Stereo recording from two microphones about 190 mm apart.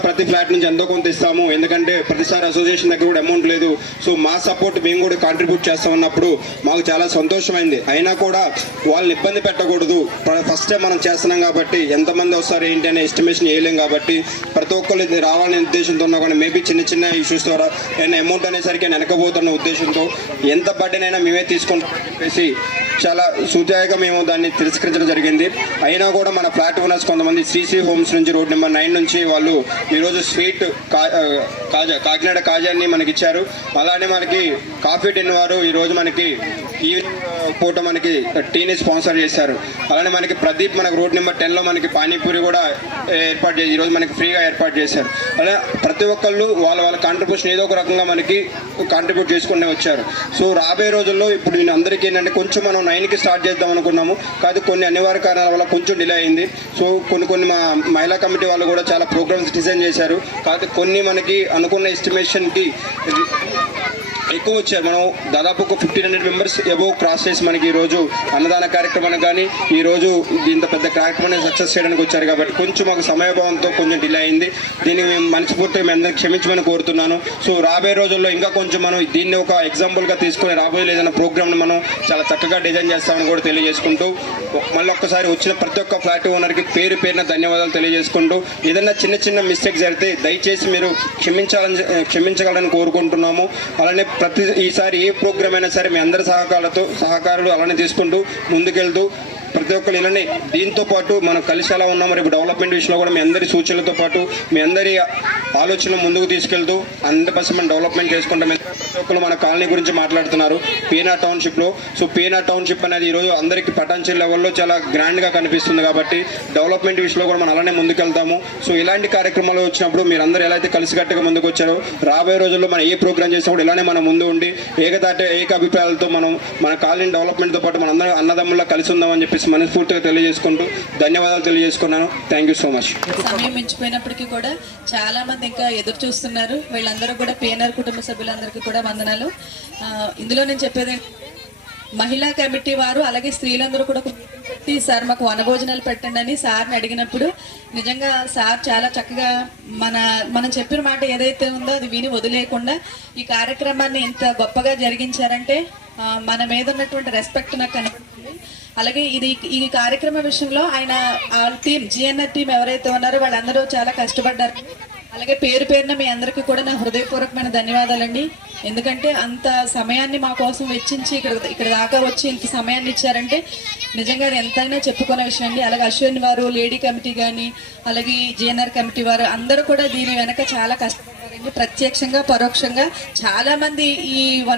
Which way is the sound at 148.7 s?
35° right (ahead or behind).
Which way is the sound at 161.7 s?
60° right (ahead or behind).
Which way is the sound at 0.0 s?
65° right (ahead or behind).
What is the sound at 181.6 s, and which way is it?
A woman's voice, 60° right (ahead or behind).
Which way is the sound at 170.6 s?
35° right (ahead or behind).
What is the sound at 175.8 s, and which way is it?
A woman's voice, 60° right (ahead or behind).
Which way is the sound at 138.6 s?
60° right (ahead or behind).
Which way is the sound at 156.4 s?
55° right (ahead or behind).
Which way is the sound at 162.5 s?
35° right (ahead or behind).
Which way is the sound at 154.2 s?
60° right (ahead or behind).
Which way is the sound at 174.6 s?
40° right (ahead or behind).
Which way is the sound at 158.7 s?
60° right (ahead or behind).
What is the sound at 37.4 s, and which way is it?
A man's voice, 65° right (ahead or behind).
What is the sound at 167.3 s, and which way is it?
A woman's voice, 60° right (ahead or behind).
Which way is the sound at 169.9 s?
55° right (ahead or behind).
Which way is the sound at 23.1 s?
65° right (ahead or behind).